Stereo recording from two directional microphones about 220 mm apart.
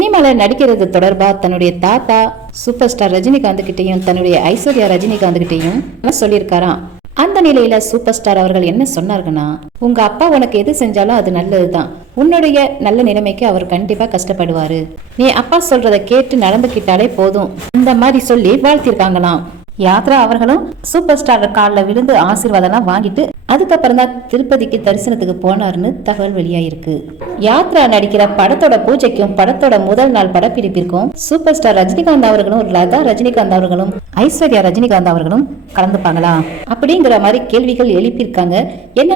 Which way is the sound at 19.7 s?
25° right (ahead or behind).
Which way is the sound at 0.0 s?
35° right (ahead or behind).